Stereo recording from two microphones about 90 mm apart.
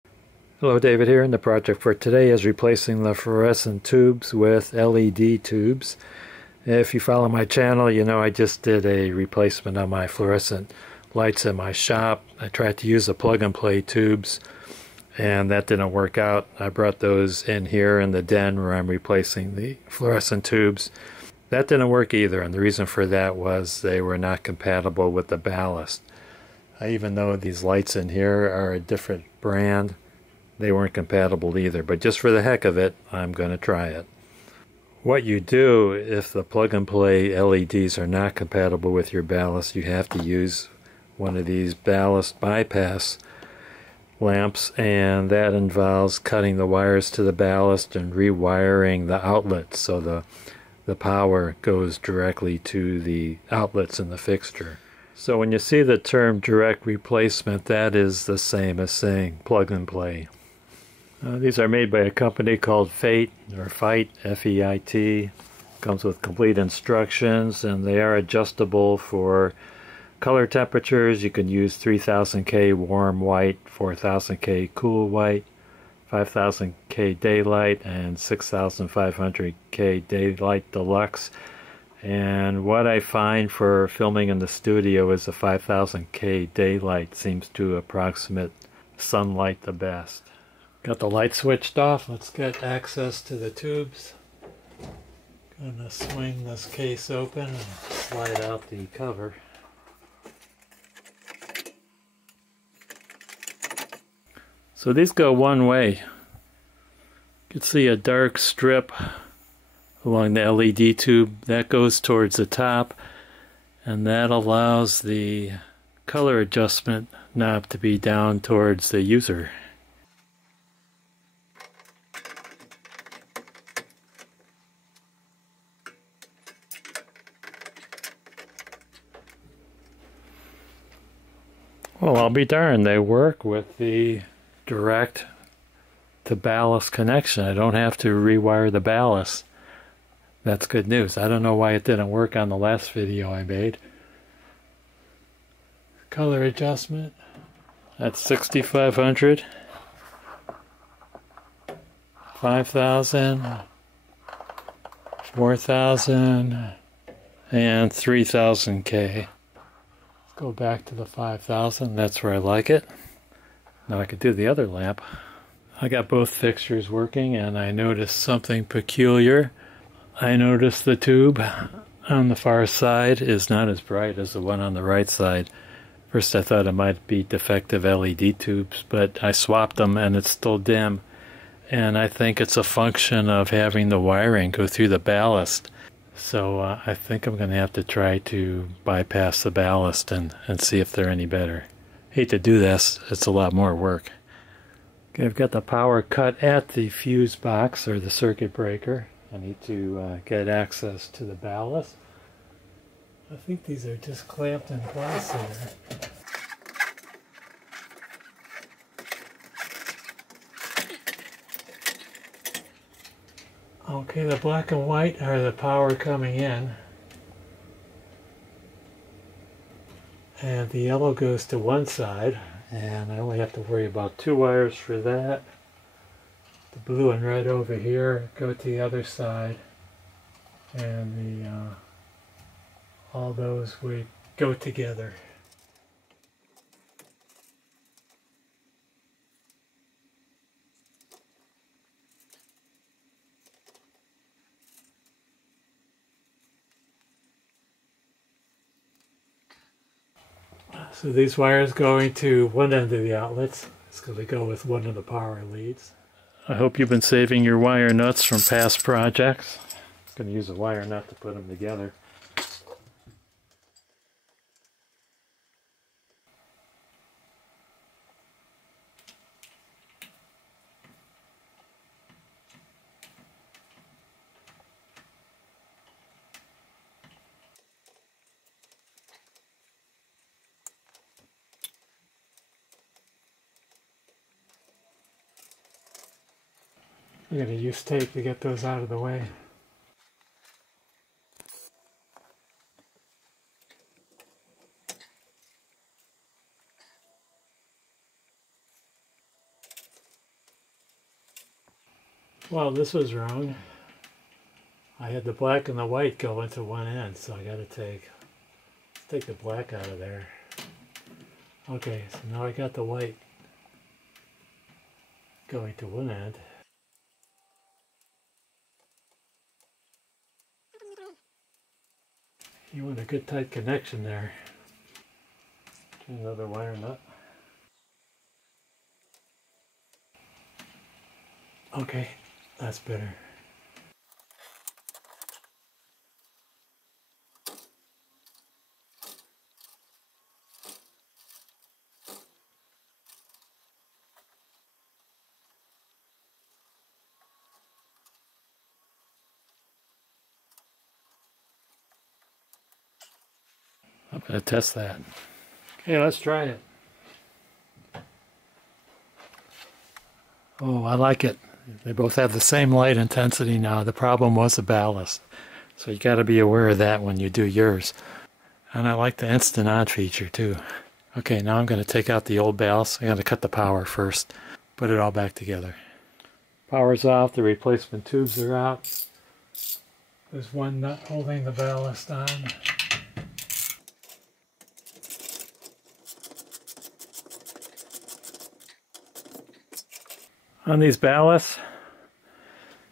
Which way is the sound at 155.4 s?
10° left (ahead or behind).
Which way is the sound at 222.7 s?
15° left (ahead or behind).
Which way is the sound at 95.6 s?
Centre (ahead or behind).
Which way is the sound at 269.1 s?
Centre (ahead or behind).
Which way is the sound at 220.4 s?
Centre (ahead or behind).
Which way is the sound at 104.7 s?
15° left (ahead or behind).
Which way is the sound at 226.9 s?
5° right (ahead or behind).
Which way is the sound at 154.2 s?
5° right (ahead or behind).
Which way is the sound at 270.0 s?
Centre (ahead or behind).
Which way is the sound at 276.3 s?
Centre (ahead or behind).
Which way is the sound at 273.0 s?
Centre (ahead or behind).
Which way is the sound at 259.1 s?
20° left (ahead or behind).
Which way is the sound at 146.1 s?
15° left (ahead or behind).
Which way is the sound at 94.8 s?
Centre (ahead or behind).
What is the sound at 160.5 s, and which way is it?
Speech, 15° left (ahead or behind).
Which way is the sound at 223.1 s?
Centre (ahead or behind).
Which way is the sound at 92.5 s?
Centre (ahead or behind).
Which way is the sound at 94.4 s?
5° right (ahead or behind).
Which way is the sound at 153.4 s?
Centre (ahead or behind).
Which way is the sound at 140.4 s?
15° left (ahead or behind).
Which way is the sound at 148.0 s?
15° left (ahead or behind).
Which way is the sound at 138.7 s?
10° left (ahead or behind).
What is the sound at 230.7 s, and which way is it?
Speech, 5° right (ahead or behind).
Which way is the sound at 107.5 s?
15° left (ahead or behind).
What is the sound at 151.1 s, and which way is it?
Tick-tock, 5° right (ahead or behind).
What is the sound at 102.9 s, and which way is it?
Typewriter, centre (ahead or behind).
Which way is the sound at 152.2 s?
10° left (ahead or behind).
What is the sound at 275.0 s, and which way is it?
Tick-tock, centre (ahead or behind).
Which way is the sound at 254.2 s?
Centre (ahead or behind).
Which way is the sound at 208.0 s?
Centre (ahead or behind).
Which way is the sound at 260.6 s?
Centre (ahead or behind).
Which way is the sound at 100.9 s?
Centre (ahead or behind).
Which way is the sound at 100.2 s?
Centre (ahead or behind).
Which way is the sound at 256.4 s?
10° left (ahead or behind).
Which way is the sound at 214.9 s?
Centre (ahead or behind).